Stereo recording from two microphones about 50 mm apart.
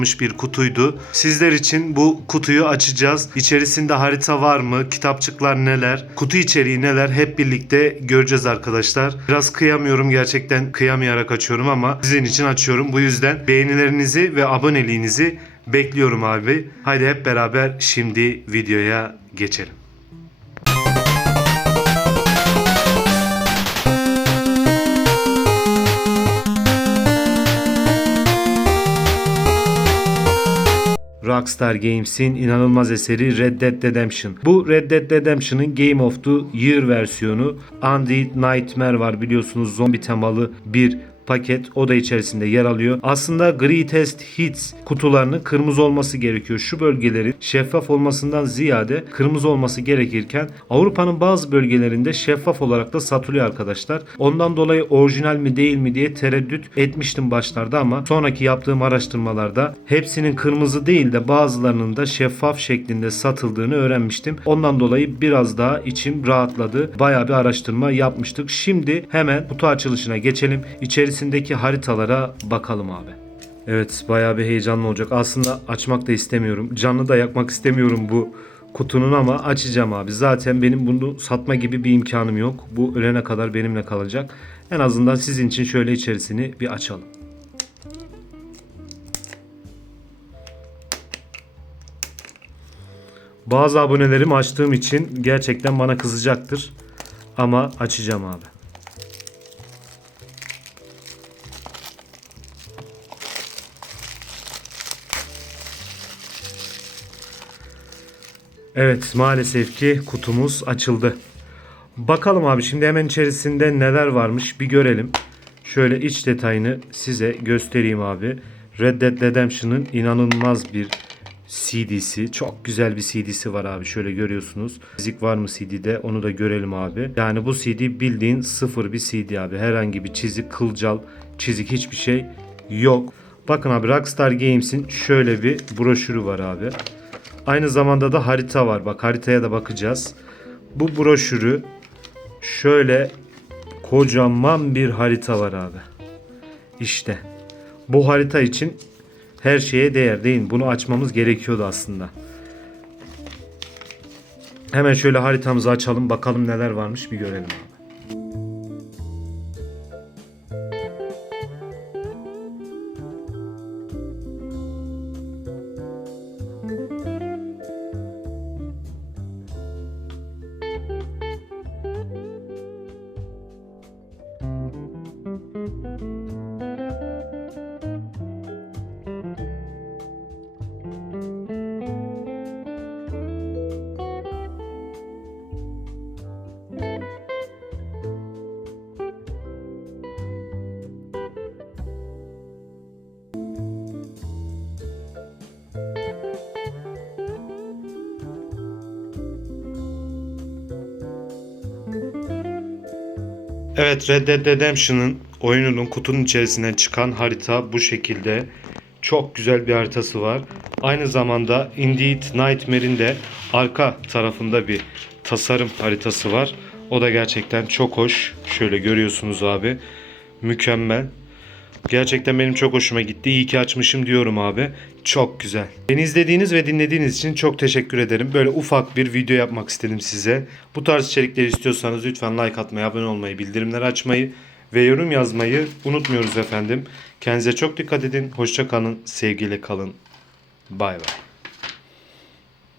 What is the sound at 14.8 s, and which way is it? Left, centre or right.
A man's voice, right.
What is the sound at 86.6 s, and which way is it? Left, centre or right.
Speech, left.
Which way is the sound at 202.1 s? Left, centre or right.
Centre.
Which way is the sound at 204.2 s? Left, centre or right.
Right.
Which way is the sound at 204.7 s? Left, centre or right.
Centre.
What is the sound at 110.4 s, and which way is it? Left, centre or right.
Speech, centre.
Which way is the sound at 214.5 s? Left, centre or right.
Right.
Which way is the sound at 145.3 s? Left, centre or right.
Left.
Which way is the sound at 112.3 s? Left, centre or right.
Left.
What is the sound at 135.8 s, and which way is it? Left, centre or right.
A man's voice, left.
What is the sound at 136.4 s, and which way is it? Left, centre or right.
Speech, centre.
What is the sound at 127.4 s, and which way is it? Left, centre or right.
Speech, left.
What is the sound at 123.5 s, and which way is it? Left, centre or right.
Speech, centre.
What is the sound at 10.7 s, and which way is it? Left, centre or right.
Speech, right.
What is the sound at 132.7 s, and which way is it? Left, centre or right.
Speech, left.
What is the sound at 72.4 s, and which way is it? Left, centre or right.
Speech, left.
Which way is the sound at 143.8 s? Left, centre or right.
Left.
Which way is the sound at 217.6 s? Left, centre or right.
Right.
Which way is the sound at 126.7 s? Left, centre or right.
Centre.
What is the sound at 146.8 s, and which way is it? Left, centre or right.
A man's voice, centre.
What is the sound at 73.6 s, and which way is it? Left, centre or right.
Speech, left.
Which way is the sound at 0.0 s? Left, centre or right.
Right.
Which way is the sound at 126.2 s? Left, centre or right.
Left.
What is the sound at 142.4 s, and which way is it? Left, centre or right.
A man's voice, left.